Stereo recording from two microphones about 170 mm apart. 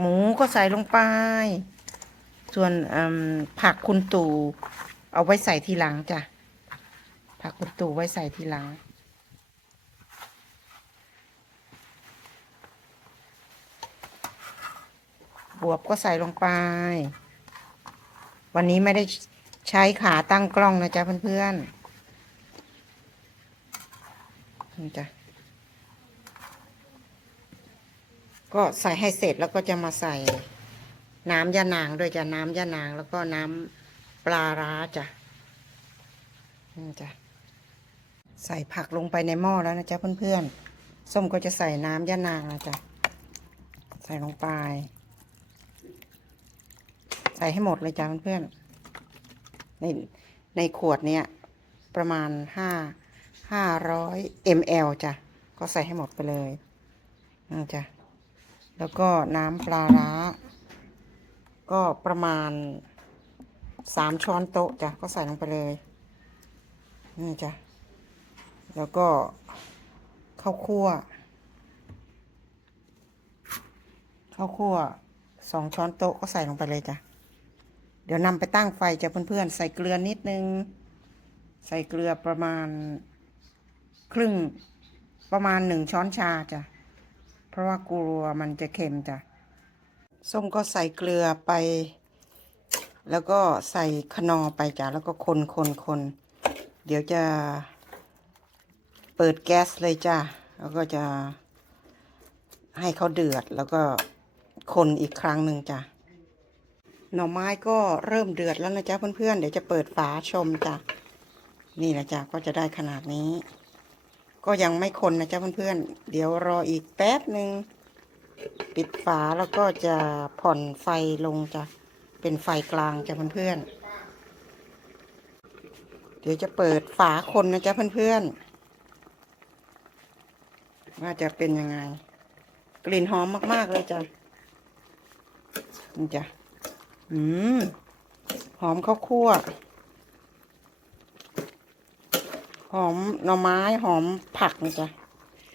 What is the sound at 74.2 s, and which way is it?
A woman's voice, 25° right (ahead or behind).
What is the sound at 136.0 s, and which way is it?
Speech, 5° right (ahead or behind).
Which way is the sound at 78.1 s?
15° right (ahead or behind).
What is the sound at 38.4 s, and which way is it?
Speech, centre (ahead or behind).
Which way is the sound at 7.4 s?
5° right (ahead or behind).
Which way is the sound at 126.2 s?
Centre (ahead or behind).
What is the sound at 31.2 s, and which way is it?
Speech, 5° right (ahead or behind).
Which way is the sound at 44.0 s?
15° right (ahead or behind).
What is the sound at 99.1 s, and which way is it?
Speech, centre (ahead or behind).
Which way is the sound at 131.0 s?
5° right (ahead or behind).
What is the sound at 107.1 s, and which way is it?
Speech, 5° right (ahead or behind).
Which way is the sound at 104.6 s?
5° right (ahead or behind).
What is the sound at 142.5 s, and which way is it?
Speech, 5° right (ahead or behind).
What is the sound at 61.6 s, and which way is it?
Speech, 10° right (ahead or behind).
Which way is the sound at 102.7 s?
5° right (ahead or behind).